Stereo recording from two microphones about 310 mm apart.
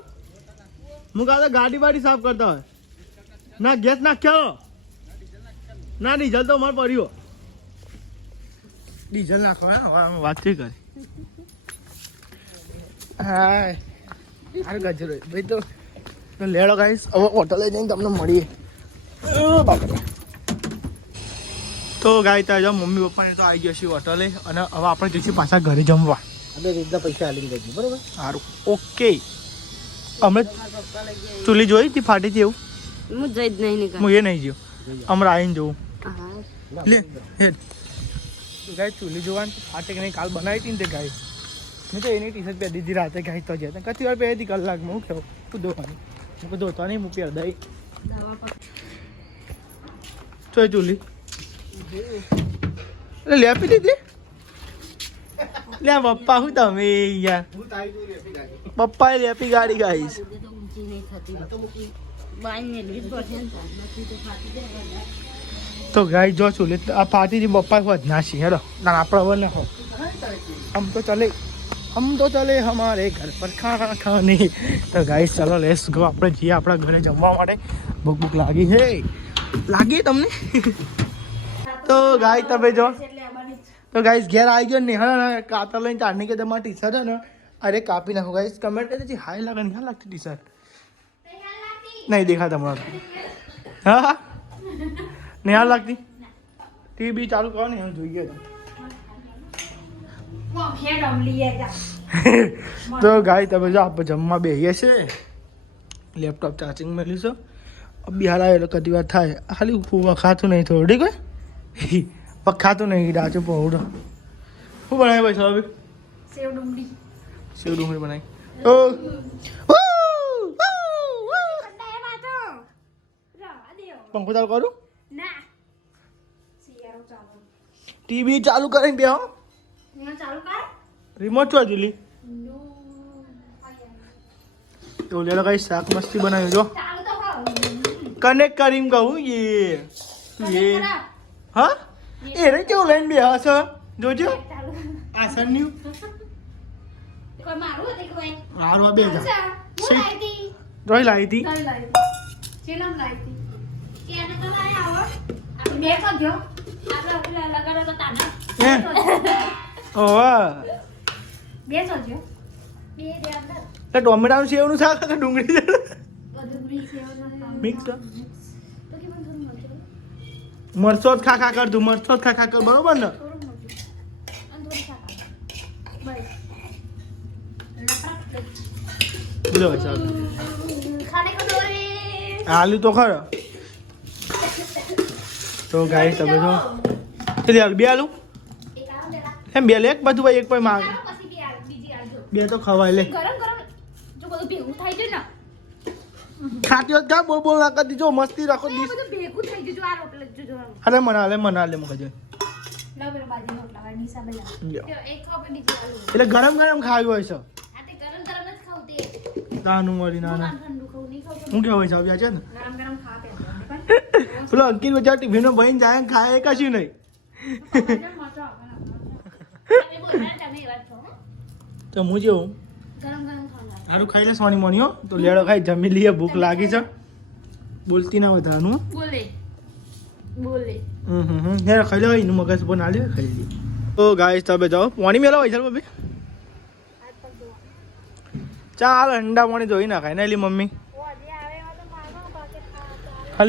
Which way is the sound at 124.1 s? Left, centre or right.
Right.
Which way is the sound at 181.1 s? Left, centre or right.
Centre.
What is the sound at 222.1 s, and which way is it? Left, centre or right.
A man's voice, centre.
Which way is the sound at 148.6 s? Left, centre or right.
Centre.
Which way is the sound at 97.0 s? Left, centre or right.
Centre.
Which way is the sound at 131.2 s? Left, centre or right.
Centre.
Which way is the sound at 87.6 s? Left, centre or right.
Centre.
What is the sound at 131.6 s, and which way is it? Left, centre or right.
Speech, right.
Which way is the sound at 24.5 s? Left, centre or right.
Centre.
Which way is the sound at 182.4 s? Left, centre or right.
Centre.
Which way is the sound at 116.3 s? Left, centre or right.
Centre.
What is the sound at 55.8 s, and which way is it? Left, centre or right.
Speech, centre.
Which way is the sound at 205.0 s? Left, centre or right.
Left.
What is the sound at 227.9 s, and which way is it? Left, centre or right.
Speech, centre.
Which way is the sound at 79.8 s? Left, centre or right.
Centre.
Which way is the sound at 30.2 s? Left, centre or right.
Centre.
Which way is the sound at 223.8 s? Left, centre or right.
Centre.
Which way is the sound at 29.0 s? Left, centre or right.
Centre.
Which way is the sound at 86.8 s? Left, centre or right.
Right.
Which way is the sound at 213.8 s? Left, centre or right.
Centre.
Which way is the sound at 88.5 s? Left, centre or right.
Centre.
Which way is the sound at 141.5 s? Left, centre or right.
Centre.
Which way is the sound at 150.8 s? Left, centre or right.
Centre.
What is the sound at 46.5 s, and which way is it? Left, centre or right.
A woman's voice, centre.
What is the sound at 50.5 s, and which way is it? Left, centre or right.
Speech, centre.